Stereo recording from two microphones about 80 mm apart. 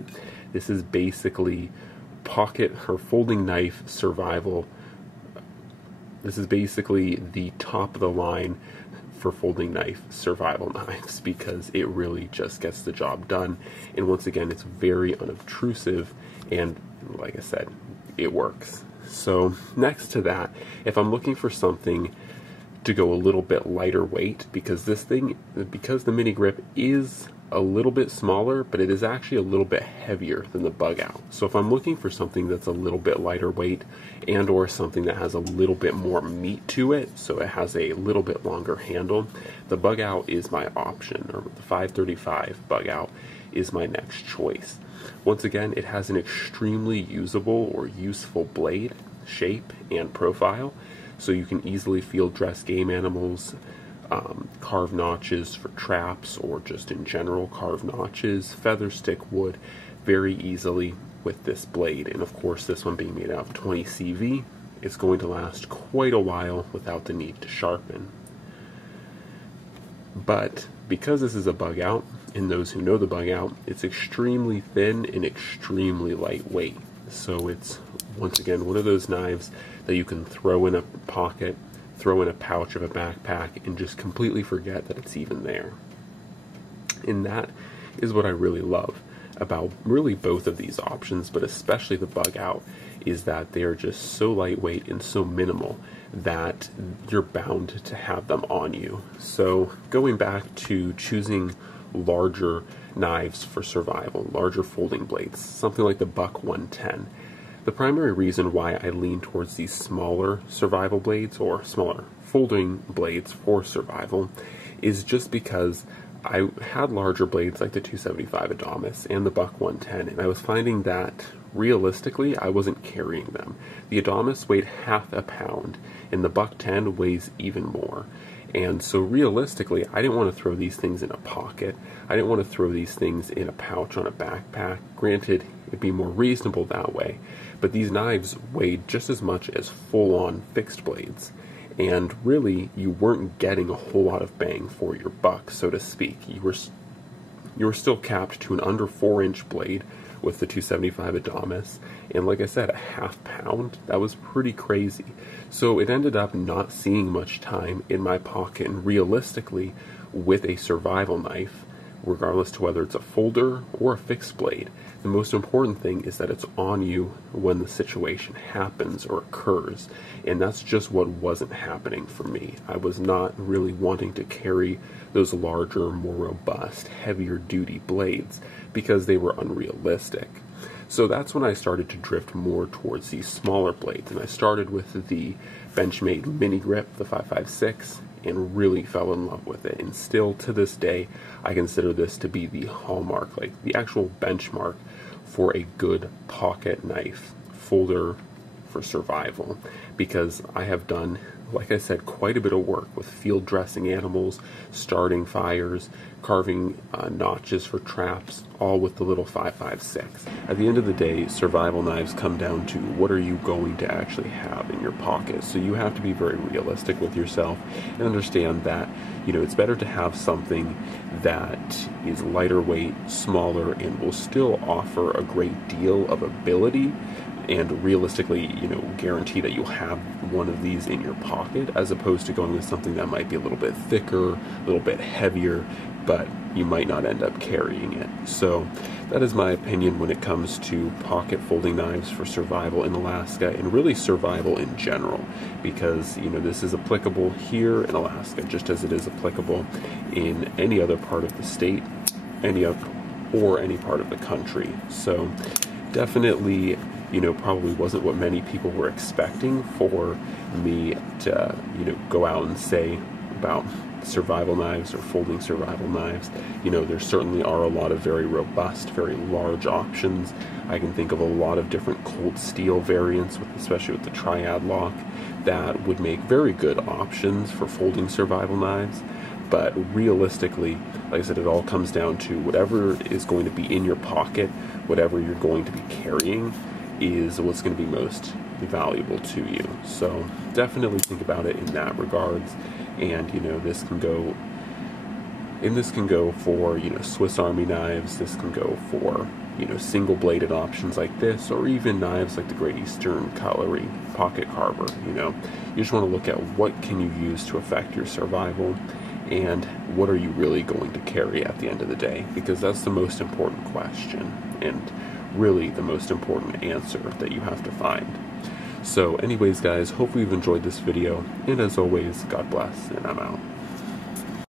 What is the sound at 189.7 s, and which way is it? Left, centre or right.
Speech, left.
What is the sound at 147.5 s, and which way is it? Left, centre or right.
Speech, left.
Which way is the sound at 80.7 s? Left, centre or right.
Centre.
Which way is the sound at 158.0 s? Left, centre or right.
Left.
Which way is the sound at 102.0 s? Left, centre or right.
Centre.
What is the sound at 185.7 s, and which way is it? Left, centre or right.
Speech, left.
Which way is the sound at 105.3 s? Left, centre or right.
Centre.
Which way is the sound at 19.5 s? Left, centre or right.
Left.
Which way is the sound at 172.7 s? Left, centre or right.
Left.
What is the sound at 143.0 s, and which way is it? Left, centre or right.
Speech, centre.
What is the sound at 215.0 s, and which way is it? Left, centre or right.
Speech, centre.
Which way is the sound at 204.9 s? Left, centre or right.
Centre.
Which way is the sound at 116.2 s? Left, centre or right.
Centre.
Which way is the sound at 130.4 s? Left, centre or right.
Centre.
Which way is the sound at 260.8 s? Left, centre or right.
Centre.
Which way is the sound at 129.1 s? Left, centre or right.
Left.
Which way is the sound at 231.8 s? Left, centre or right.
Centre.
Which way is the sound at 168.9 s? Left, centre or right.
Centre.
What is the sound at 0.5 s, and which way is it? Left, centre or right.
Speech, centre.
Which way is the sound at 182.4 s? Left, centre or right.
Centre.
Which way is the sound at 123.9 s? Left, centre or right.
Left.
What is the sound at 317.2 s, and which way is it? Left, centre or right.
Speech, centre.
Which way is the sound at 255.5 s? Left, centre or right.
Centre.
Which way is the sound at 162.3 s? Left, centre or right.
Centre.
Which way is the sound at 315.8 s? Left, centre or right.
Centre.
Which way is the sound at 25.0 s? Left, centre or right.
Left.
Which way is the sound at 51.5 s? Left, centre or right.
Centre.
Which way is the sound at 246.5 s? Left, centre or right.
Centre.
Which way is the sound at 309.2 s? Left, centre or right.
Centre.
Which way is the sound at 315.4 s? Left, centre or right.
Centre.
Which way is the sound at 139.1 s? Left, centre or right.
Left.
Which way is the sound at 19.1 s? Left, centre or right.
Left.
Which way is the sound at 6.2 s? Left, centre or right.
Centre.